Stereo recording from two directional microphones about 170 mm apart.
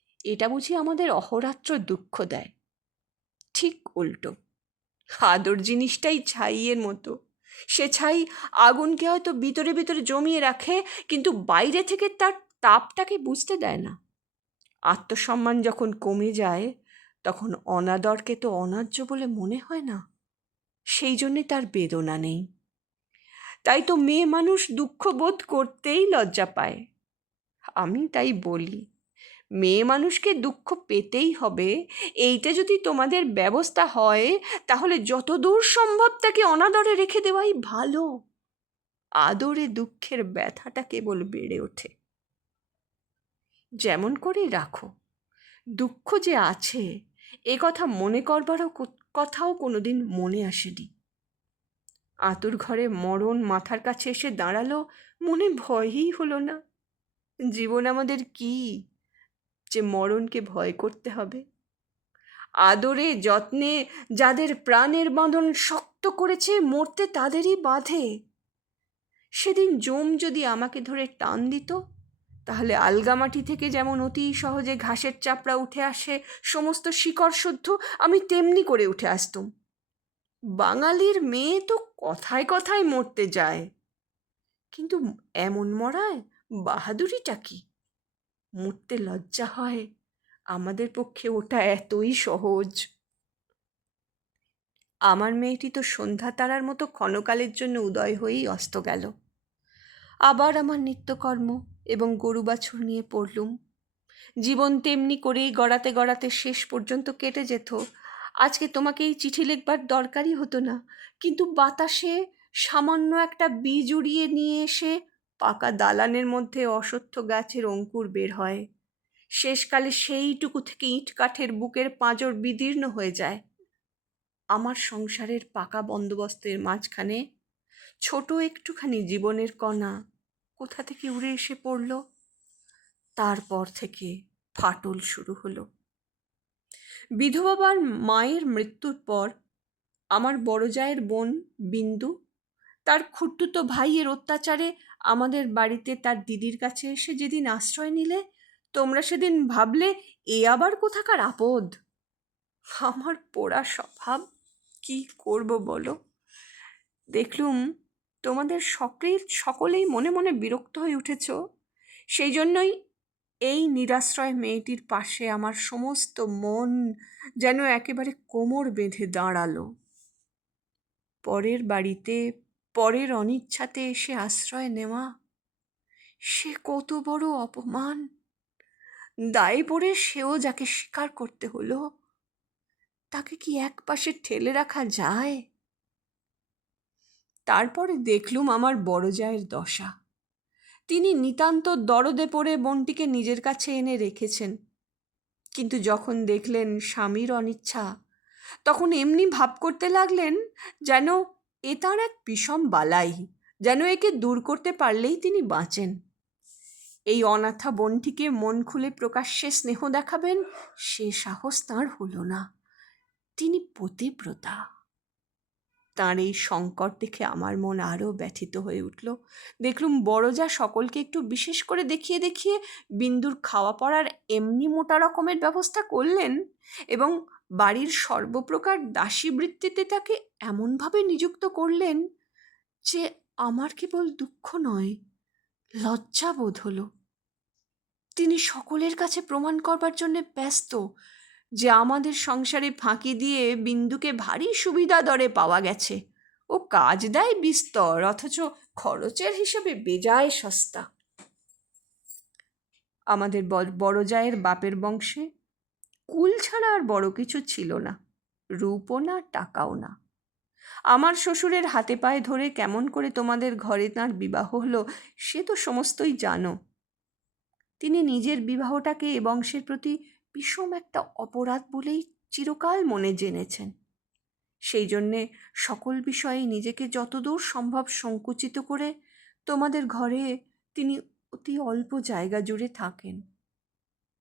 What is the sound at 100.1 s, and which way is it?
Speech, 30° right (ahead or behind).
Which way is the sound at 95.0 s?
20° right (ahead or behind).